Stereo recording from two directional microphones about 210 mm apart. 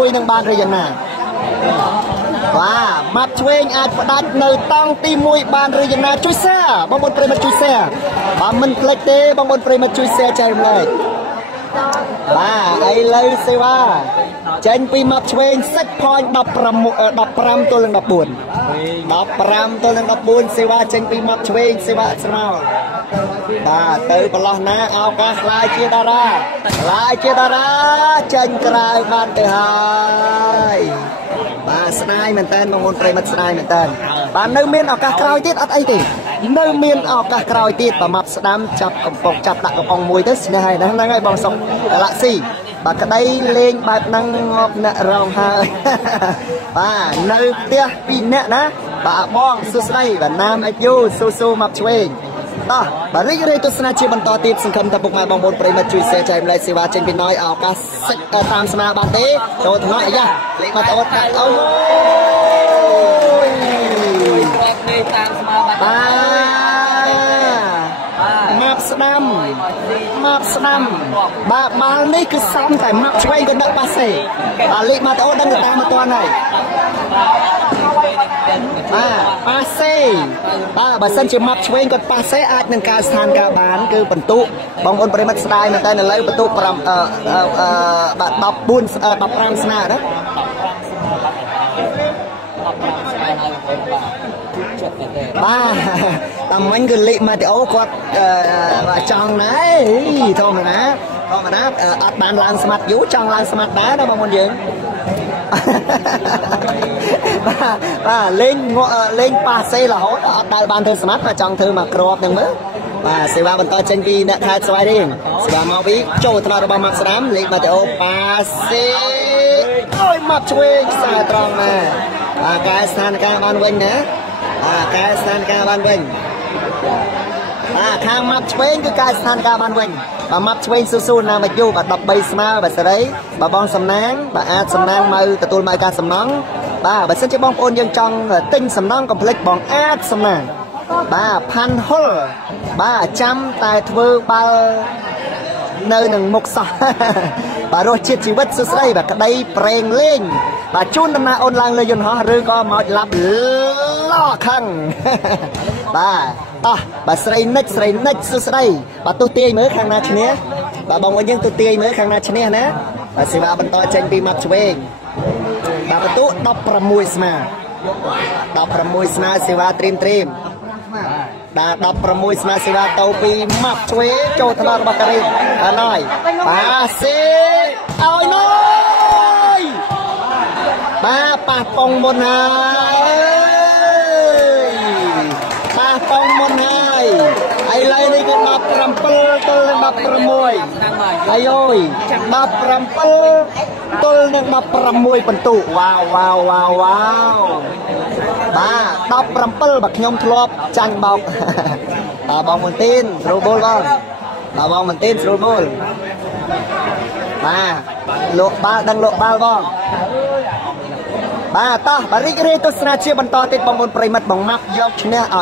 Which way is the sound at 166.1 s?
40° left (ahead or behind).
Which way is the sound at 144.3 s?
15° left (ahead or behind).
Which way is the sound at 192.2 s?
15° left (ahead or behind).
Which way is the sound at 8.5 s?
20° left (ahead or behind).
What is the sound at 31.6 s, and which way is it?
Speech, 45° left (ahead or behind).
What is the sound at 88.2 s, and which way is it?
Speech, 15° left (ahead or behind).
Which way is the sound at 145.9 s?
15° left (ahead or behind).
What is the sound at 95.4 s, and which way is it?
Speech, 25° left (ahead or behind).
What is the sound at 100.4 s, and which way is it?
Speech, 55° left (ahead or behind).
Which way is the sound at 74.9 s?
25° left (ahead or behind).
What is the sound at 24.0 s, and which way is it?
A man's voice, 35° left (ahead or behind).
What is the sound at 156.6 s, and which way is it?
A woman's voice, 15° left (ahead or behind).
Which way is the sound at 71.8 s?
30° left (ahead or behind).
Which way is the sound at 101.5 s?
40° left (ahead or behind).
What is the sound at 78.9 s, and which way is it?
Speech, 20° left (ahead or behind).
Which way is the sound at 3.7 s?
20° left (ahead or behind).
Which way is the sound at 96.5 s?
40° left (ahead or behind).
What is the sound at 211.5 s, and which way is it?
A man's voice, 15° left (ahead or behind).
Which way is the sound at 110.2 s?
30° left (ahead or behind).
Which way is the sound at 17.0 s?
30° left (ahead or behind).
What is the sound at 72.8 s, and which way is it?
Speech, 35° left (ahead or behind).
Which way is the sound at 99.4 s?
35° left (ahead or behind).